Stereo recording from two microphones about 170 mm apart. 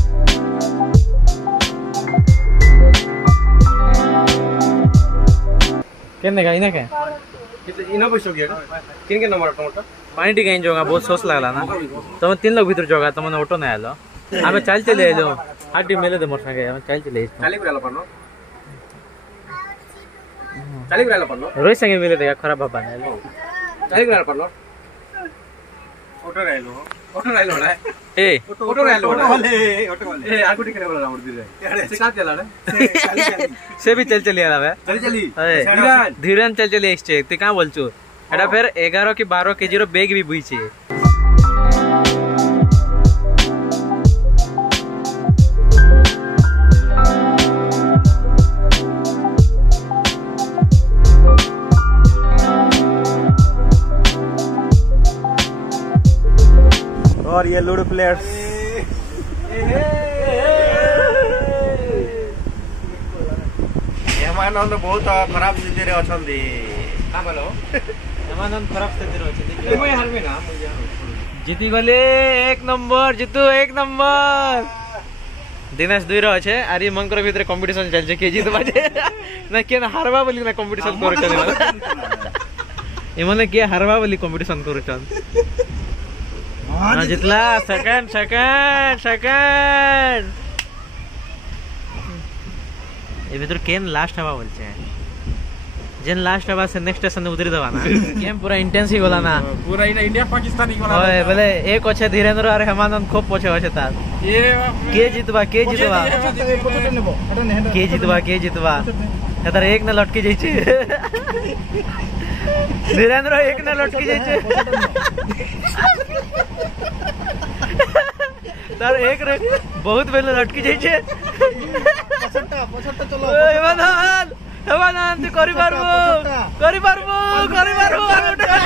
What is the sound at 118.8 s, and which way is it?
Speech, 5° left (ahead or behind).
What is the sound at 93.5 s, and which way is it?
A man's voice, 5° left (ahead or behind).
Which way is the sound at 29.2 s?
20° right (ahead or behind).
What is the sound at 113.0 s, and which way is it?
A man's voice, 5° left (ahead or behind).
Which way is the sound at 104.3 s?
50° left (ahead or behind).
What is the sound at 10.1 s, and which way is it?
Speech, 5° right (ahead or behind).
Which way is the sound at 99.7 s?
40° left (ahead or behind).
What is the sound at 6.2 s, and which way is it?
Speech, 30° right (ahead or behind).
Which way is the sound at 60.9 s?
30° left (ahead or behind).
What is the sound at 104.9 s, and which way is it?
Speech, 10° left (ahead or behind).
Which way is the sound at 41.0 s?
Centre (ahead or behind).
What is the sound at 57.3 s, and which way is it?
Speech, 20° left (ahead or behind).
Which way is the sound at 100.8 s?
10° left (ahead or behind).